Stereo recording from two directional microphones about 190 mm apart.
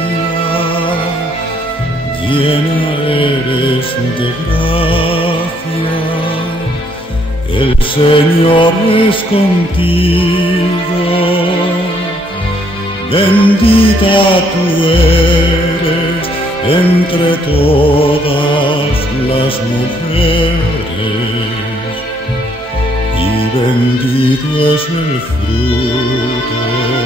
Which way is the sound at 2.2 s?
25° left (ahead or behind).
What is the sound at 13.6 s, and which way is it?
Music, 30° left (ahead or behind).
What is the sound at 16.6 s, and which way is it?
Music, 30° left (ahead or behind).